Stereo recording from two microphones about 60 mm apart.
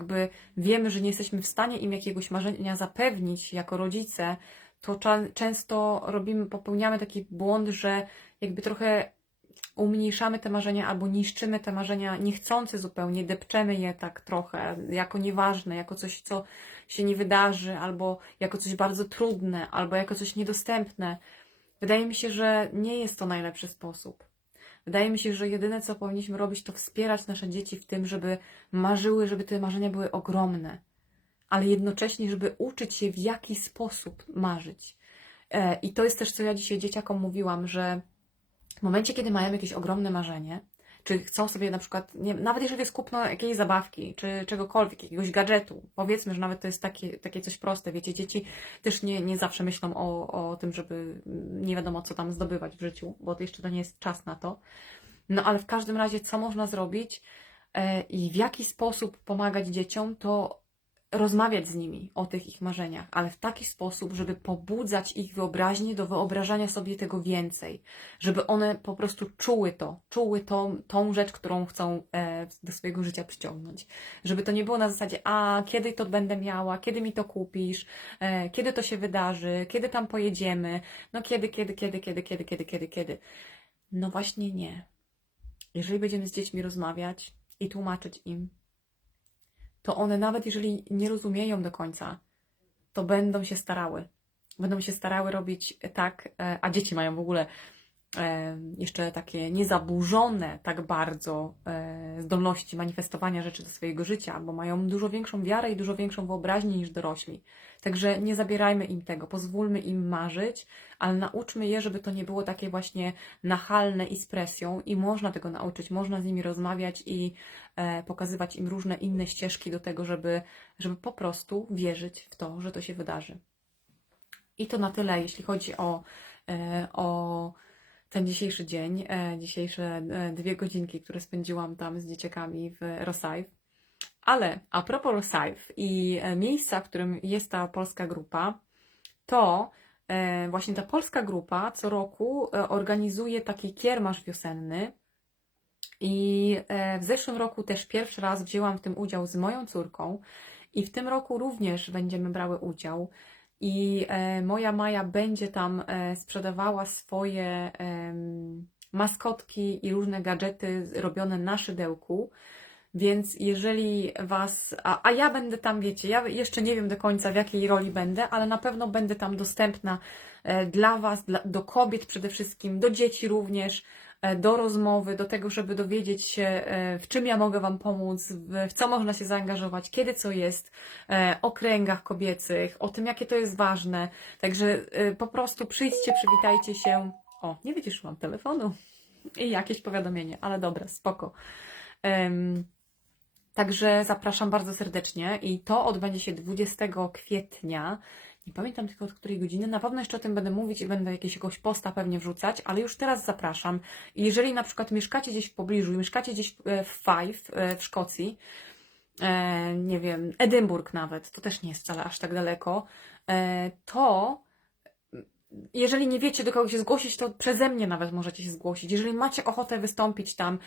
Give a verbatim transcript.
jakby wiemy, że nie jesteśmy w stanie im jakiegoś marzenia zapewnić jako rodzice, to często robimy, popełniamy taki błąd, że jakby trochę umniejszamy te marzenia albo niszczymy te marzenia niechcący zupełnie, depczemy je tak trochę, jako nieważne, jako coś, co się nie wydarzy, albo jako coś bardzo trudne, albo jako coś niedostępne. Wydaje mi się, że nie jest to najlepszy sposób. Wydaje mi się, że jedyne, co powinniśmy robić, to wspierać nasze dzieci w tym, żeby marzyły, żeby te marzenia były ogromne, ale jednocześnie, żeby uczyć je, w jaki sposób marzyć. I to jest też, co ja dzisiaj dzieciakom mówiłam, że w momencie, kiedy mają jakieś ogromne marzenie, czy chcą sobie na przykład, nie, nawet jeżeli jest kupno jakiejś zabawki, czy czegokolwiek, jakiegoś gadżetu, powiedzmy, że nawet to jest takie, takie coś proste, wiecie, dzieci też nie, nie zawsze myślą o, o tym, żeby nie wiadomo co tam zdobywać w życiu, bo to jeszcze to nie jest czas na to. No ale w każdym razie, co można zrobić e, i w jaki sposób pomagać dzieciom, to rozmawiać z nimi o tych ich marzeniach, ale w taki sposób, żeby pobudzać ich wyobraźnię do wyobrażania sobie tego więcej, żeby one po prostu czuły to, czuły tą, tą rzecz, którą chcą e, do swojego życia przyciągnąć. Żeby to nie było na zasadzie, a kiedy to będę miała, kiedy mi to kupisz, e, kiedy to się wydarzy, kiedy tam pojedziemy, no kiedy, kiedy, kiedy, kiedy, kiedy, kiedy, kiedy, kiedy. No właśnie nie. Jeżeli będziemy z dziećmi rozmawiać i tłumaczyć im, to one nawet jeżeli nie rozumieją do końca, to będą się starały. Będą się starały robić tak, a dzieci mają w ogóle jeszcze takie niezaburzone tak bardzo zdolności manifestowania rzeczy do swojego życia, bo mają dużo większą wiarę i dużo większą wyobraźnię niż dorośli. Także nie zabierajmy im tego, pozwólmy im marzyć, ale nauczmy je, żeby to nie było takie właśnie nachalne i z presją i można tego nauczyć, można z nimi rozmawiać i e, pokazywać im różne inne ścieżki do tego, żeby, żeby po prostu wierzyć w to, że to się wydarzy. I to na tyle, jeśli chodzi o, e, o ten dzisiejszy dzień, e, dzisiejsze e, dwie godzinki, które spędziłam tam z dzieciakami w Rosyth. Ale a propos Rosyth i e, miejsca, w którym jest ta polska grupa, to e, właśnie ta polska grupa co roku e, organizuje taki kiermasz wiosenny i e, w zeszłym roku też pierwszy raz wzięłam w tym udział z moją córką i w tym roku również będziemy brały udział. I e, moja Maja będzie tam e, sprzedawała swoje e, maskotki i różne gadżety robione na szydełku. Więc jeżeli Was... A, a ja będę tam, wiecie, ja jeszcze nie wiem do końca w jakiej roli będę, ale na pewno będę tam dostępna e, dla Was, dla, do kobiet przede wszystkim, do dzieci również, e, do rozmowy, do tego, żeby dowiedzieć się, e, w czym ja mogę Wam pomóc, w, w co można się zaangażować, kiedy co jest, e, o kręgach kobiecych, o tym, jakie to jest ważne. Także e, po prostu przyjdźcie, przywitajcie się. O, nie wyciszyłam telefonu i jakieś powiadomienie, ale dobra, spoko. Um, Także zapraszam bardzo serdecznie i to odbędzie się dwudziestego kwietnia. Nie pamiętam tylko od której godziny. Na pewno jeszcze o tym będę mówić i będę jakiegoś, jakiegoś posta pewnie wrzucać, ale już teraz zapraszam. Jeżeli na przykład mieszkacie gdzieś w pobliżu, mieszkacie gdzieś w Fife w Szkocji, e, nie wiem, Edynburg nawet, to też nie jest wcale aż tak daleko, e, to jeżeli nie wiecie, do kogo się zgłosić, to przeze mnie nawet możecie się zgłosić. Jeżeli macie ochotę wystąpić tam,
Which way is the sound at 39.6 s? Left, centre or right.
Left.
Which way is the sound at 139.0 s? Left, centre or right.
Left.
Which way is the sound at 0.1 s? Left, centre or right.
Left.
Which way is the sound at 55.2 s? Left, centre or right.
Left.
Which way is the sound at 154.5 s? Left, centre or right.
Left.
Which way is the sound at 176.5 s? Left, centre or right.
Left.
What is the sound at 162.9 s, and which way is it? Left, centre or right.
A woman's voice, left.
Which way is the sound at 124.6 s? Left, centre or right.
Left.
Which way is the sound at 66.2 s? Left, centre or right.
Left.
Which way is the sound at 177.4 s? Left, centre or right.
Left.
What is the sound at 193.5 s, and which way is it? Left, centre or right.
Speech, left.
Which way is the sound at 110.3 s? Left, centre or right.
Left.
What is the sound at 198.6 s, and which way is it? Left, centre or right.
Speech, left.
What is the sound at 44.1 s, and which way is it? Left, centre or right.
Speech, left.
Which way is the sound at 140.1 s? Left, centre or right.
Left.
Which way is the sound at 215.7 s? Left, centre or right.
Left.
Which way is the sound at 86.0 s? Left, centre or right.
Left.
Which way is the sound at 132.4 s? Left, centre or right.
Left.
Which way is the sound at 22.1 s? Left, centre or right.
Left.